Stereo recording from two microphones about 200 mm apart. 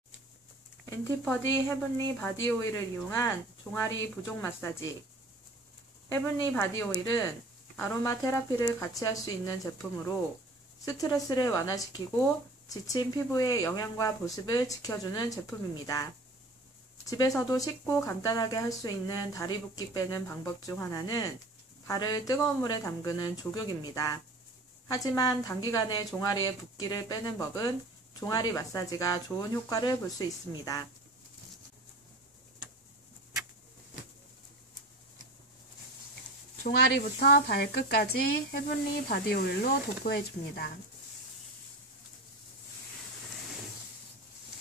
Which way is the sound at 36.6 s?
50° left (ahead or behind).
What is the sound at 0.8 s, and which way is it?
Speech, 10° left (ahead or behind).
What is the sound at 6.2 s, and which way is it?
Speech, 10° left (ahead or behind).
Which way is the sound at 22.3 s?
20° left (ahead or behind).